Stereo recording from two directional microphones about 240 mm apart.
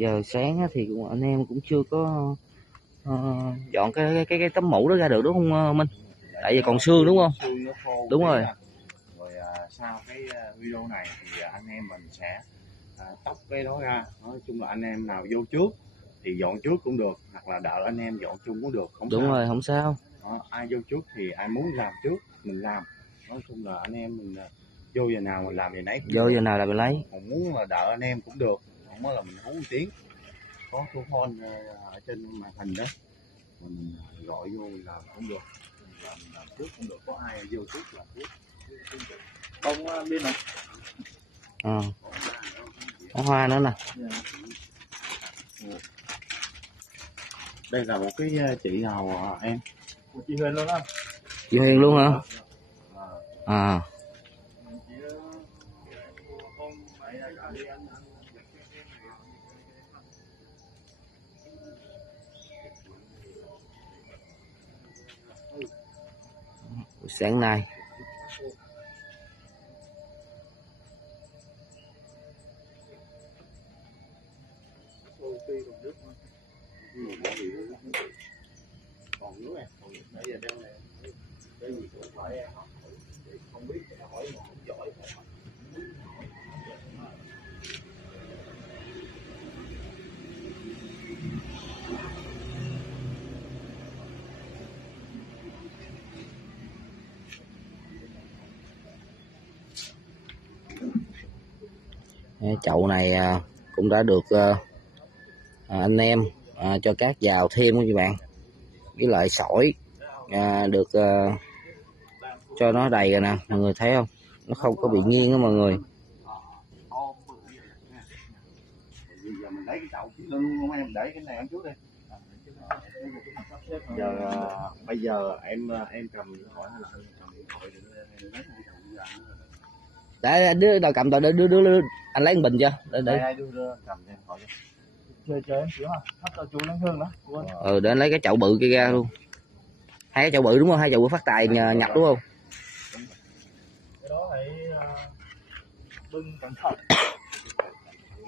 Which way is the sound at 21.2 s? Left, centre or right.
Left.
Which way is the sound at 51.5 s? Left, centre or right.
Centre.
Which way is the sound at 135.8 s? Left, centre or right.
Centre.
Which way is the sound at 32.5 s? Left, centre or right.
Left.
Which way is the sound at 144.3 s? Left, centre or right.
Left.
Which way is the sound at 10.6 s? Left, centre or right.
Left.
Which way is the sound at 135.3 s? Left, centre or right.
Centre.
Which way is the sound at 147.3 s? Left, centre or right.
Left.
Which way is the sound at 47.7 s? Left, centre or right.
Left.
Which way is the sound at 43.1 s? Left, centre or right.
Centre.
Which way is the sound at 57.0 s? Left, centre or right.
Right.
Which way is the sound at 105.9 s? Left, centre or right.
Centre.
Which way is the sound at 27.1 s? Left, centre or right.
Left.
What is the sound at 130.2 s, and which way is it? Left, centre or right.
A man's voice, centre.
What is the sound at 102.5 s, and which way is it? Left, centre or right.
Speech, centre.